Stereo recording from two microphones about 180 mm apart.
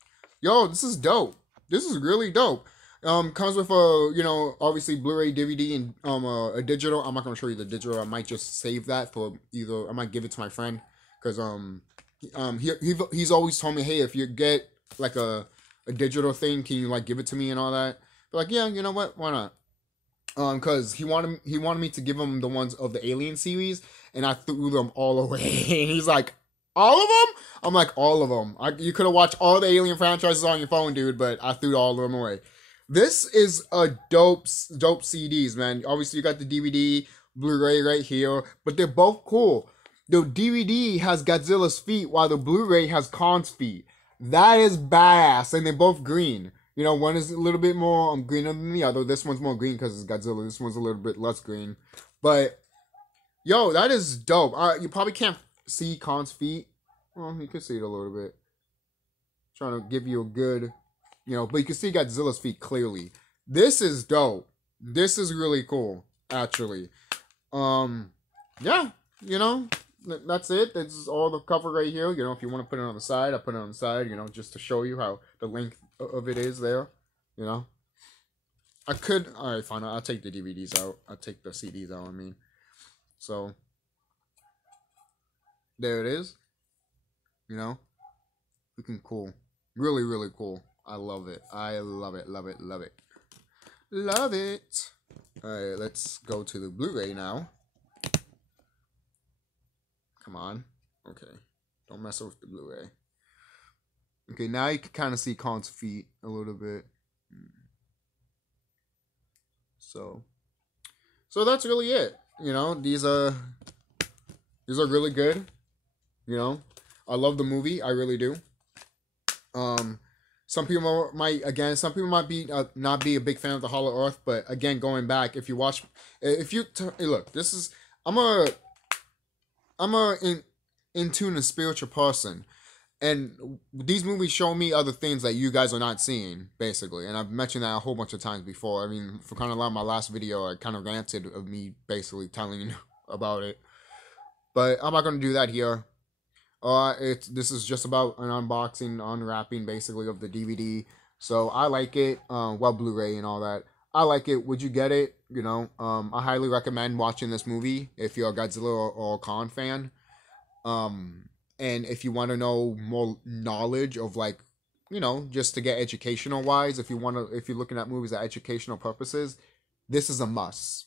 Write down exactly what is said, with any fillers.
Yo, this is dope. This is really dope. Um, comes with a, you know, obviously Blu-ray, D V D, and um, a, a digital. I'm not gonna show you the digital. I might just save that for either. I might give it to my friend because um, um, he he he's always told me, hey, if you get like a a digital thing, can you like give it to me and all that? But like, yeah, you know what? Why not? Um, because he wanted he wanted me to give him the ones of the Alien series, and I threw them all away. He's like, all of them? I'm like, all of them. I, you could have watched all the Alien franchises on your phone, dude, but I threw all of them away. This is a dope, dope C Ds, man. Obviously, you got the D V D, Blu-ray right here, but they're both cool. The D V D has Godzilla's feet, while the Blu-ray has Kong's feet. That is badass, and they're both green. You know, one is a little bit more um, greener than the other. This one's more green because it's Godzilla. This one's a little bit less green. But, yo, that is dope. Uh, you probably can't see Kong's feet. Well, you can see it a little bit. Trying to give you a good... You know, but you can see Godzilla's feet clearly. This is dope. This is really cool, actually. Um, yeah, you know, that's it. That's all the cover right here. You know, if you want to put it on the side, I put it on the side, you know, just to show you how the length of it is there, you know. I could, all right, fine, I'll take the D V Ds out. I'll take the C Ds out, I mean. So, there it is. You know, looking cool. Really, really cool. I love it. I love it, love it, love it. Love it. Alright, let's go to the Blu-ray now. Come on. Okay. Don't mess with the Blu-ray. Okay, now you can kind of see Kong's feet a little bit. So. So that's really it. You know, these are, these are really good. You know, I love the movie. I really do. Um... Some people might, again, some people might be uh, not be a big fan of the Hollow Earth, but again, going back, if you watch, if you, t look, this is, I'm a, I'm a in, in tune and spiritual person, and these movies show me other things that you guys are not seeing, basically, and I've mentioned that a whole bunch of times before. I mean, for kind of like my last video, I kind of ranted of me basically telling you about it, but I'm not going to do that here. Uh, it's, this is just about an unboxing, unwrapping, basically, of the D V D. So, I like it. Uh, well, Blu-ray and all that. I like it. Would you get it? You know, um, I highly recommend watching this movie if you're a Godzilla or, or Kong fan. Um, and if you want to know more knowledge of, like, you know, just to get educational-wise, if you want to, if you're looking at movies at educational purposes, this is a must.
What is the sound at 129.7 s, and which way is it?
Speech, 5° left (ahead or behind).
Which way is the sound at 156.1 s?
5° right (ahead or behind).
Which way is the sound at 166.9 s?
20° left (ahead or behind).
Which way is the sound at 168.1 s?
Centre (ahead or behind).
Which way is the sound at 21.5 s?
10° left (ahead or behind).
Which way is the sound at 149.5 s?
10° left (ahead or behind).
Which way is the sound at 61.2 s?
10° left (ahead or behind).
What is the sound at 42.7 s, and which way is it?
Speech, 15° left (ahead or behind).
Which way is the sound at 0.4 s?
5° left (ahead or behind).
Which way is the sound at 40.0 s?
Centre (ahead or behind).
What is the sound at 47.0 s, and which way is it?
Speech, 20° left (ahead or behind).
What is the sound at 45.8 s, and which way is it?
Speech, 5° left (ahead or behind).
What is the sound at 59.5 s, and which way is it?
Speech, 15° left (ahead or behind).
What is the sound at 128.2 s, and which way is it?
Speech, centre (ahead or behind).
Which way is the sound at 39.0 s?
15° left (ahead or behind).